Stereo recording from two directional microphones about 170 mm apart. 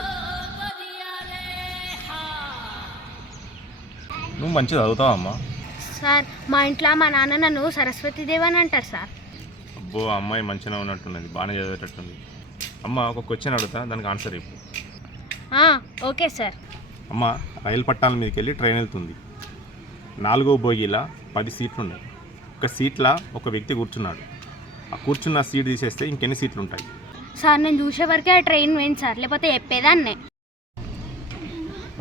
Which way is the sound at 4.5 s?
35° left (ahead or behind).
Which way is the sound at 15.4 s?
25° left (ahead or behind).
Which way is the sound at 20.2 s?
35° left (ahead or behind).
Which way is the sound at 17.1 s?
35° left (ahead or behind).